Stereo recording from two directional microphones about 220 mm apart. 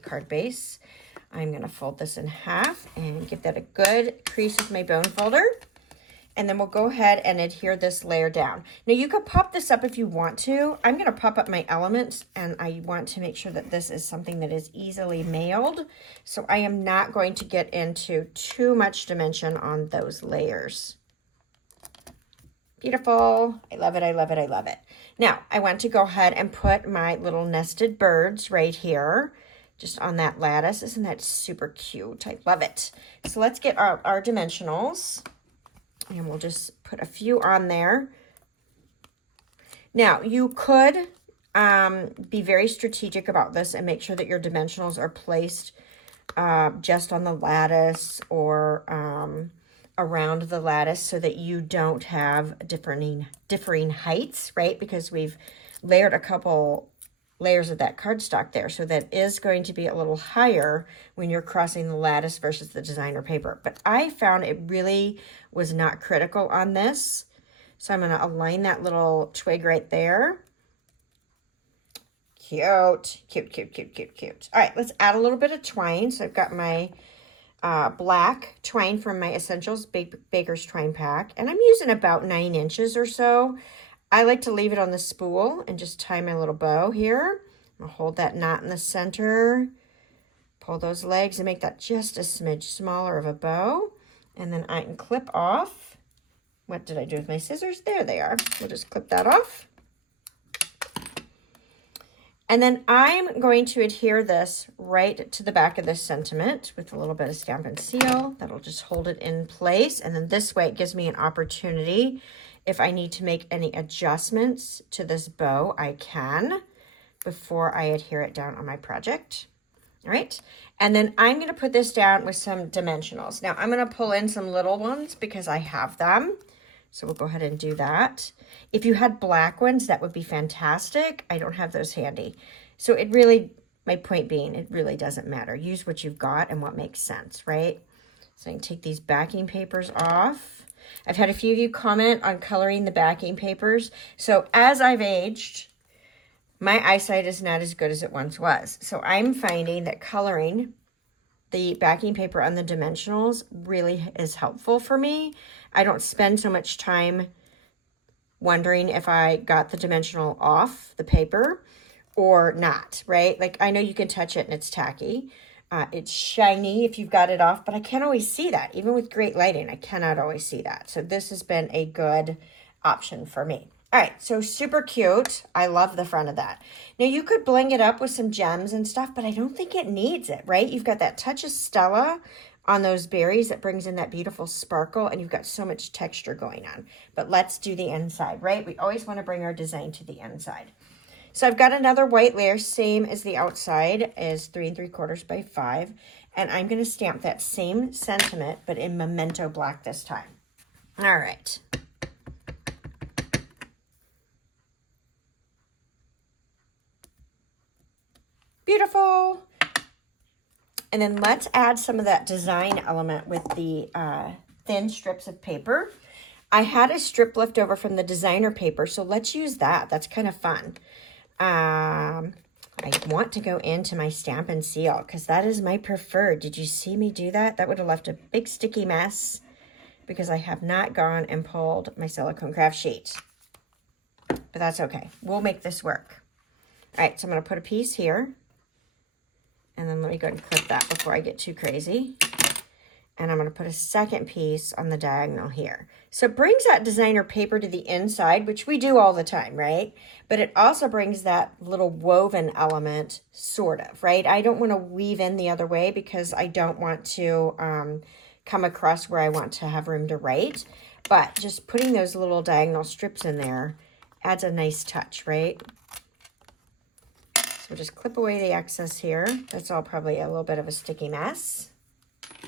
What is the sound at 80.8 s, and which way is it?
Speech, 20° right (ahead or behind).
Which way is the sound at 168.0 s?
15° right (ahead or behind).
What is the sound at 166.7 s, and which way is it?
A woman's voice, 5° right (ahead or behind).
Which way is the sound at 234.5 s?
15° right (ahead or behind).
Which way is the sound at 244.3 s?
25° right (ahead or behind).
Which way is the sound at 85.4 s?
20° right (ahead or behind).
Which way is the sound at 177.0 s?
15° right (ahead or behind).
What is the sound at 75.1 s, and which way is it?
Speech, 30° right (ahead or behind).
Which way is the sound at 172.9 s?
5° right (ahead or behind).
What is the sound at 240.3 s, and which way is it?
Speech, centre (ahead or behind).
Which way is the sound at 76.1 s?
15° right (ahead or behind).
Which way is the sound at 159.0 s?
25° right (ahead or behind).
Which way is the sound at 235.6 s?
5° right (ahead or behind).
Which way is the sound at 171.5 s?
15° right (ahead or behind).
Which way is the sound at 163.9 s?
25° right (ahead or behind).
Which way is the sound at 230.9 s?
30° right (ahead or behind).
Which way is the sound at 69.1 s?
30° right (ahead or behind).